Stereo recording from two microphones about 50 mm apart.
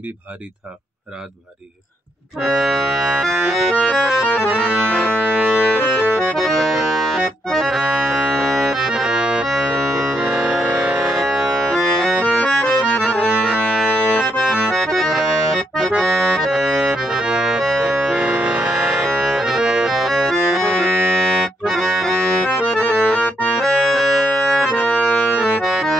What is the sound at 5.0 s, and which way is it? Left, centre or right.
Music, right.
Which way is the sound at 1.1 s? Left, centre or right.
Centre.